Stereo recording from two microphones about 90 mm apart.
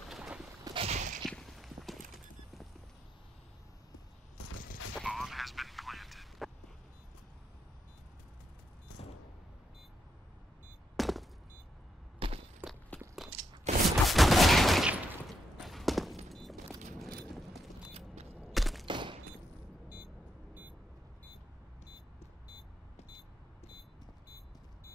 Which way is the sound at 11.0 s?
Centre (ahead or behind).